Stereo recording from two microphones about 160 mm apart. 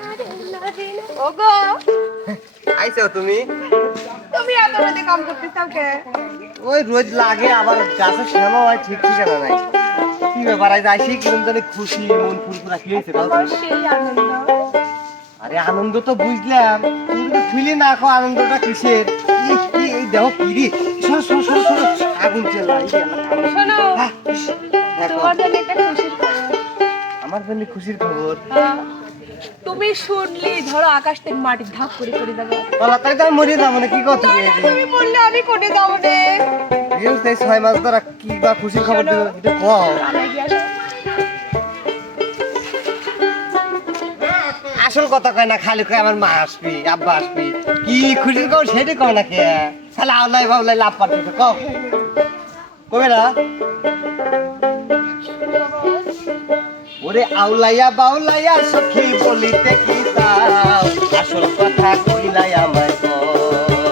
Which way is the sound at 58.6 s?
50° left (ahead or behind).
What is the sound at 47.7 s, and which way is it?
Speech, 40° right (ahead or behind).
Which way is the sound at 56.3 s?
50° left (ahead or behind).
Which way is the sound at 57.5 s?
25° right (ahead or behind).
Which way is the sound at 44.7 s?
45° right (ahead or behind).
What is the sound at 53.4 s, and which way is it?
Banjo, 50° left (ahead or behind).